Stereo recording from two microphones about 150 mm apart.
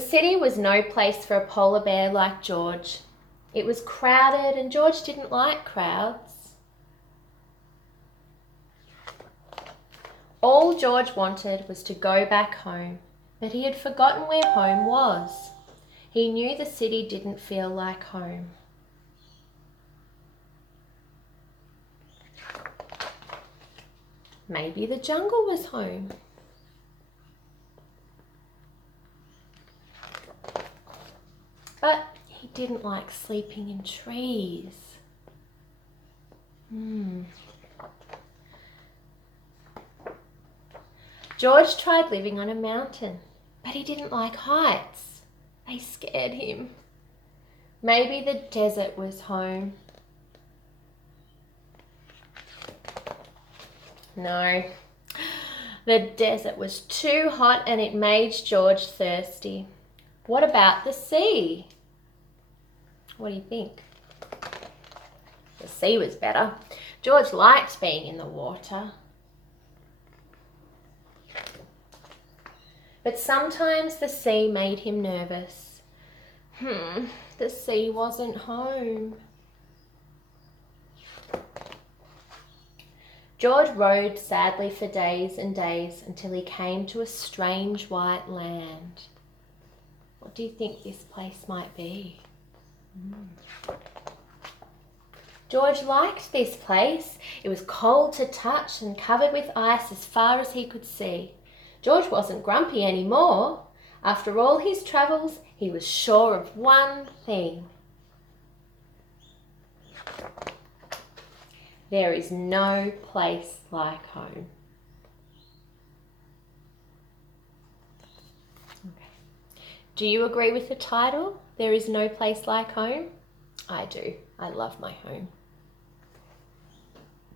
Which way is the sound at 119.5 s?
30° left (ahead or behind).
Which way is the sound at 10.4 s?
20° left (ahead or behind).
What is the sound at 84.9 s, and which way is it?
A woman's voice, 25° left (ahead or behind).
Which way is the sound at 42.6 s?
30° left (ahead or behind).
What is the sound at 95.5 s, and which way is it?
A woman's voice, 25° left (ahead or behind).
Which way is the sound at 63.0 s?
35° left (ahead or behind).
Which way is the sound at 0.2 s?
5° right (ahead or behind).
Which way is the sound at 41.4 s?
25° left (ahead or behind).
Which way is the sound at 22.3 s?
15° left (ahead or behind).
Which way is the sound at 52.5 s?
25° left (ahead or behind).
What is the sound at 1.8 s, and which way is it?
Speech, 30° left (ahead or behind).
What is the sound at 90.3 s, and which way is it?
Speech, 30° left (ahead or behind).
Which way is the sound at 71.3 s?
25° left (ahead or behind).